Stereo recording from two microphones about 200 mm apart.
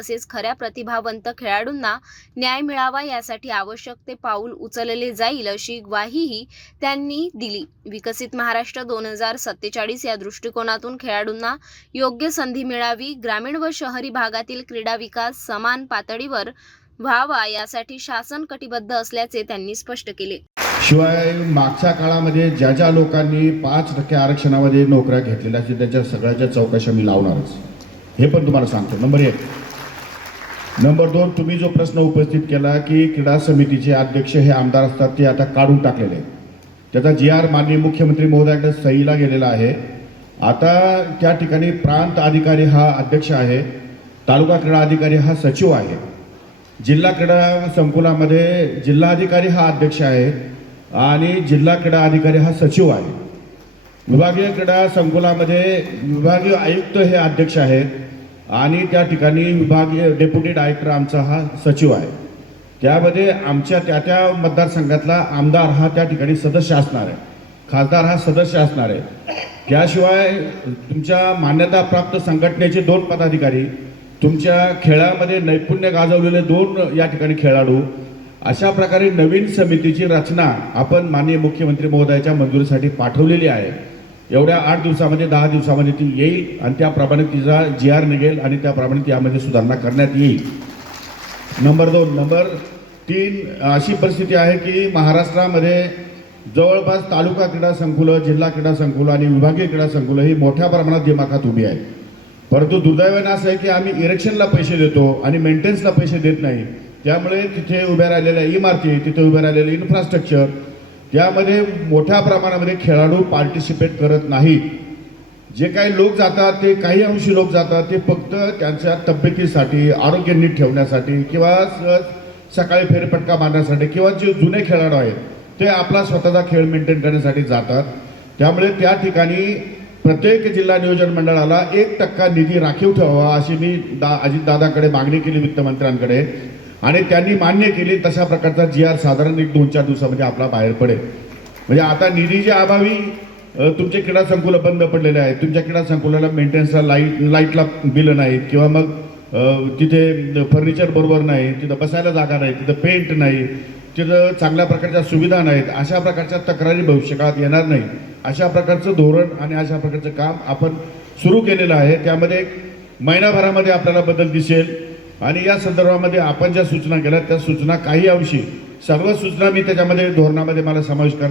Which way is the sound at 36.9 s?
55° right (ahead or behind).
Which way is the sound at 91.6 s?
65° right (ahead or behind).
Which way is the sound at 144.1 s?
60° right (ahead or behind).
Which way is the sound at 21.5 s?
50° right (ahead or behind).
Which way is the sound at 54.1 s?
55° right (ahead or behind).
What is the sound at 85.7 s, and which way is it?
A man's voice, 55° right (ahead or behind).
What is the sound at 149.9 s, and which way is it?
A man's voice, 60° right (ahead or behind).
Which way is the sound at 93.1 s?
55° right (ahead or behind).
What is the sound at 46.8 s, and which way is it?
A man's voice, 55° right (ahead or behind).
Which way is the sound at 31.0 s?
55° right (ahead or behind).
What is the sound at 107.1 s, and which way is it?
A man's voice, 55° right (ahead or behind).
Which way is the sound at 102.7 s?
55° right (ahead or behind).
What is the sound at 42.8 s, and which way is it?
A man's voice, 55° right (ahead or behind).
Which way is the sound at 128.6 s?
55° right (ahead or behind).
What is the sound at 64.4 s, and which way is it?
A man's voice, 55° right (ahead or behind).